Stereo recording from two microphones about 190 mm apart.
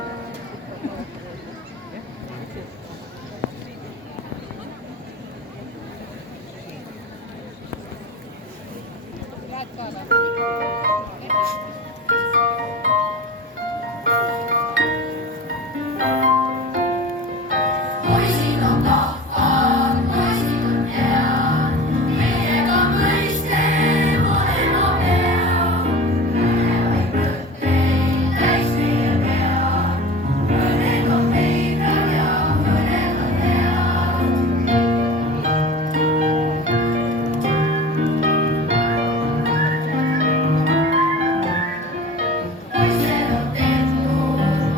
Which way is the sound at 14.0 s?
45° right (ahead or behind).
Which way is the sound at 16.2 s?
40° right (ahead or behind).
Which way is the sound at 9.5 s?
35° left (ahead or behind).